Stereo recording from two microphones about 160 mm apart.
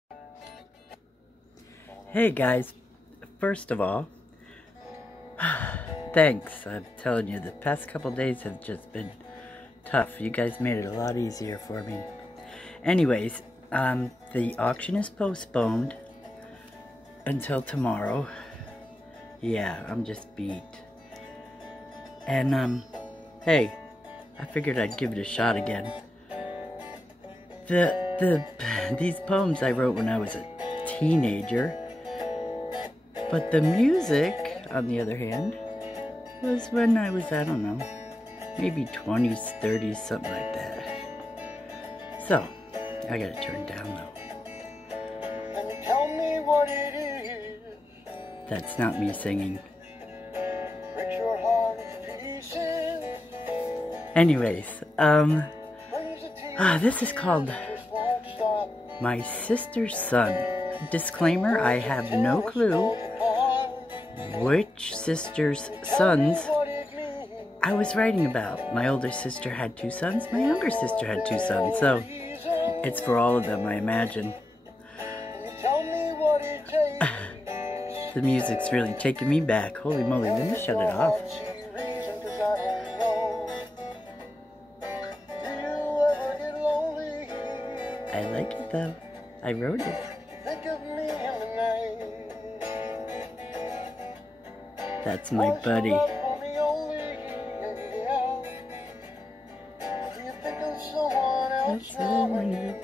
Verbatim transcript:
Hey guys, first of all, thanks. I'm telling you, the past couple days have just been tough. You guys made it a lot easier for me. Anyways, um, the auction is postponed until tomorrow. Yeah, I'm just beat. And, um, hey, I figured I'd give it a shot again. The, the, these poems I wrote when I was a teenager. But the music, on the other hand, was when I was, I don't know, maybe twenties, thirties, something like that. So, I gotta turn down though. And tell me what it is. That's not me singing. Break your heart to pieces. Anyways, um, ah, this is called My Sister's Son. Disclaimer, I have no clue which sister's sons I was writing about. My older sister had two sons, my younger sister had two sons, so it's for all of them, I imagine. The music's really taking me back. Holy moly, let me shut it off. I like it though. I wrote it. That's my buddy. That's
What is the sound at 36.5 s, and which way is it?
Speech, 5° left (ahead or behind).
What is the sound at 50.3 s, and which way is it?
Music, 15° right (ahead or behind).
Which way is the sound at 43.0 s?
5° left (ahead or behind).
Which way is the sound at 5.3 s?
10° left (ahead or behind).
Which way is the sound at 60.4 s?
15° right (ahead or behind).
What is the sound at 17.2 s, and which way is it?
Speech, 10° left (ahead or behind).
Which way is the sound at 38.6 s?
5° left (ahead or behind).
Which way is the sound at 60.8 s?
10° left (ahead or behind).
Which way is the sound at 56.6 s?
5° left (ahead or behind).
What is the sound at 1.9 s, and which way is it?
Speech, 10° left (ahead or behind).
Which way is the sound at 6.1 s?
10° left (ahead or behind).